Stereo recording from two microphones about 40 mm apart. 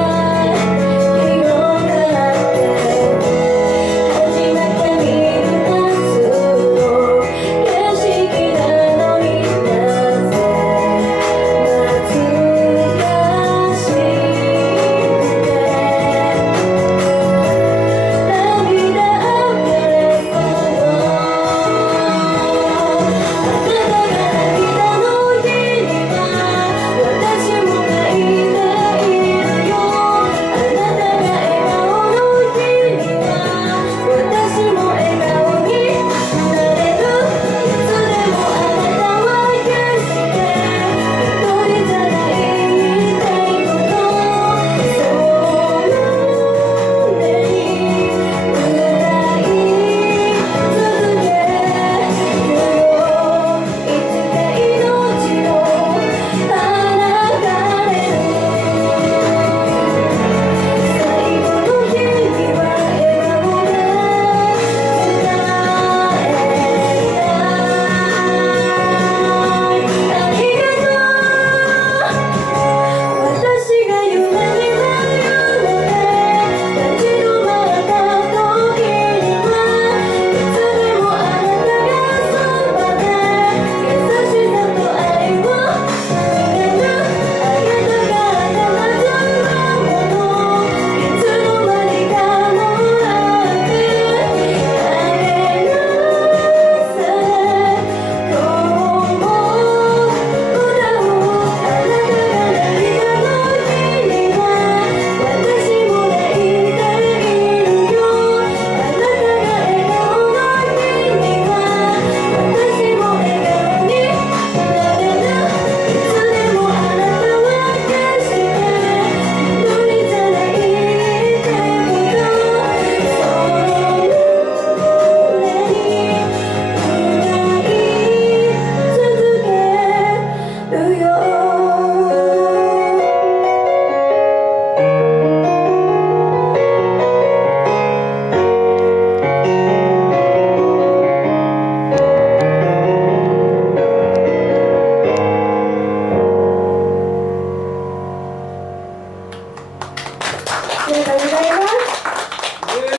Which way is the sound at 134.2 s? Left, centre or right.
Centre.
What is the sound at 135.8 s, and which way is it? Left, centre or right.
Music, centre.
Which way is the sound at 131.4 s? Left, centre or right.
Centre.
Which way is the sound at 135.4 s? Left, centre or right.
Centre.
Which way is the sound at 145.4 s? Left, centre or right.
Centre.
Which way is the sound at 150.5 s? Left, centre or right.
Centre.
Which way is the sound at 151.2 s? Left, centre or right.
Centre.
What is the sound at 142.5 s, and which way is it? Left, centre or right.
Music, centre.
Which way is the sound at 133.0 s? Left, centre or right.
Centre.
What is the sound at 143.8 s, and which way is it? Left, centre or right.
Music, centre.